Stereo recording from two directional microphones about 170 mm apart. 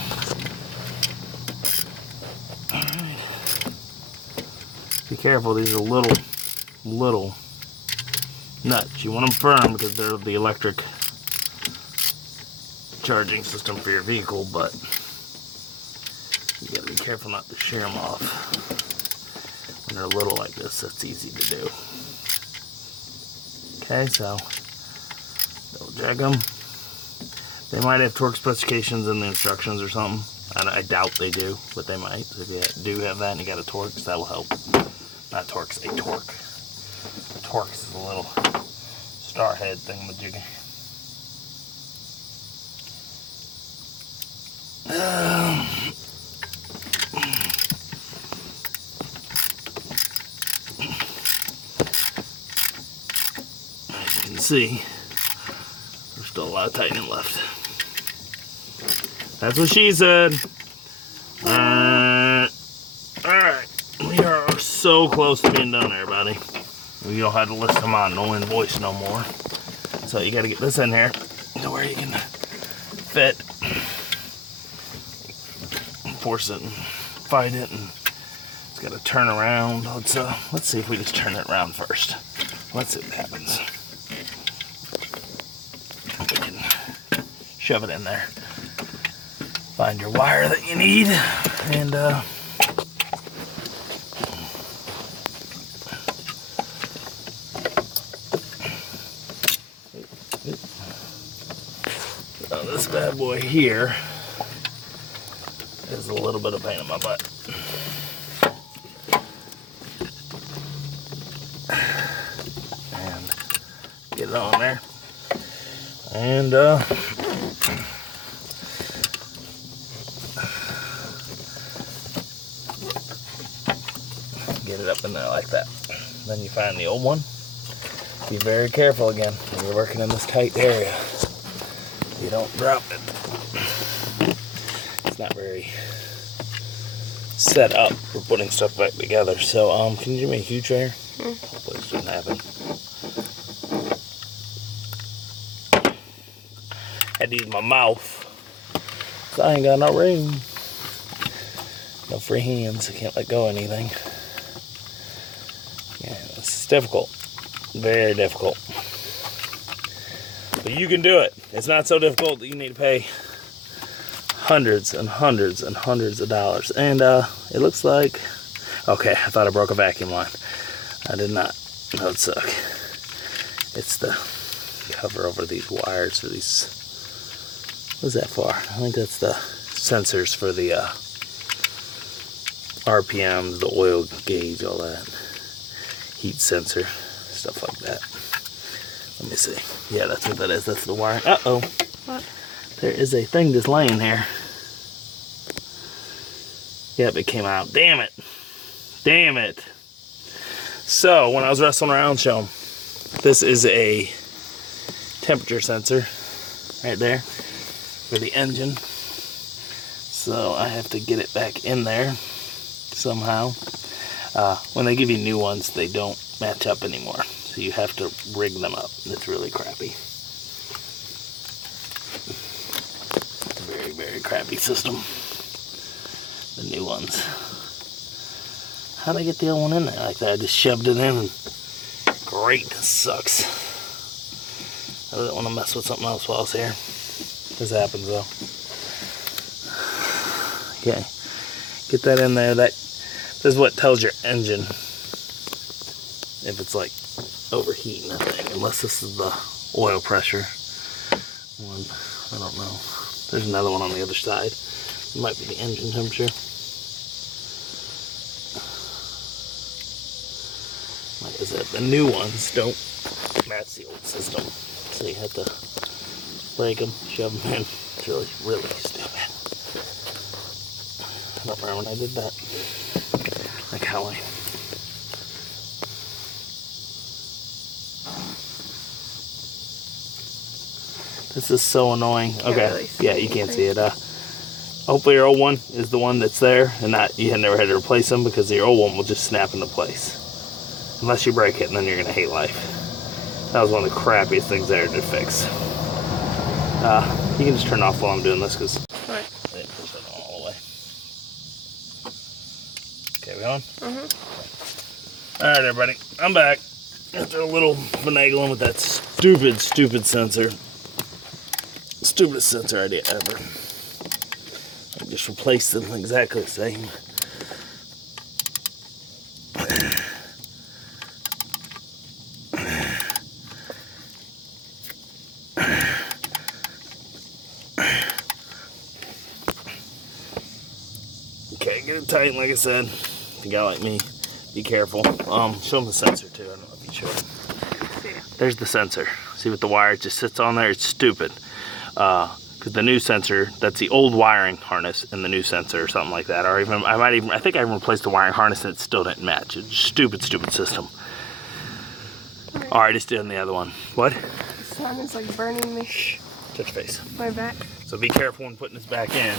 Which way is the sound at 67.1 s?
Centre (ahead or behind).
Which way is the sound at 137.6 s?
40° right (ahead or behind).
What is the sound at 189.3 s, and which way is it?
Cricket, 30° right (ahead or behind).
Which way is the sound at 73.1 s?
Centre (ahead or behind).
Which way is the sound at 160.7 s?
30° right (ahead or behind).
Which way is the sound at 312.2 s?
35° right (ahead or behind).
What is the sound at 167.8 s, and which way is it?
Cricket, 20° right (ahead or behind).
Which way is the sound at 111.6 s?
20° right (ahead or behind).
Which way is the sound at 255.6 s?
35° right (ahead or behind).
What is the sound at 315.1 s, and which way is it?
Speech, 35° right (ahead or behind).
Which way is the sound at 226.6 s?
10° right (ahead or behind).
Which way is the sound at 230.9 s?
35° right (ahead or behind).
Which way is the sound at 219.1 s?
35° right (ahead or behind).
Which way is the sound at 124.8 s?
25° right (ahead or behind).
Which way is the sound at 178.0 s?
35° right (ahead or behind).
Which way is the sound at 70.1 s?
35° right (ahead or behind).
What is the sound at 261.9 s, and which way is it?
Cricket, 45° right (ahead or behind).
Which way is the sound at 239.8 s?
25° right (ahead or behind).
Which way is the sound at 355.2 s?
15° left (ahead or behind).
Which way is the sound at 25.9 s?
25° right (ahead or behind).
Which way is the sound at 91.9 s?
5° left (ahead or behind).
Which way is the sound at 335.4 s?
35° right (ahead or behind).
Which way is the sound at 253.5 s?
20° right (ahead or behind).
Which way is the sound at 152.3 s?
35° right (ahead or behind).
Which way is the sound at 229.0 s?
15° right (ahead or behind).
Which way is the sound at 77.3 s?
25° right (ahead or behind).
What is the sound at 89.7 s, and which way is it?
Speech, 15° right (ahead or behind).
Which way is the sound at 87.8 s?
5° right (ahead or behind).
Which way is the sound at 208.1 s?
30° right (ahead or behind).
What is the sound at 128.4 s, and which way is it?
Speech, 30° right (ahead or behind).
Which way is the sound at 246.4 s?
35° right (ahead or behind).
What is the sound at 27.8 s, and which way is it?
Cricket, 25° right (ahead or behind).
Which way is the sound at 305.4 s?
10° right (ahead or behind).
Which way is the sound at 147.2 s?
35° right (ahead or behind).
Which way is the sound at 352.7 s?
Centre (ahead or behind).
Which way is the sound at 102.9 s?
10° right (ahead or behind).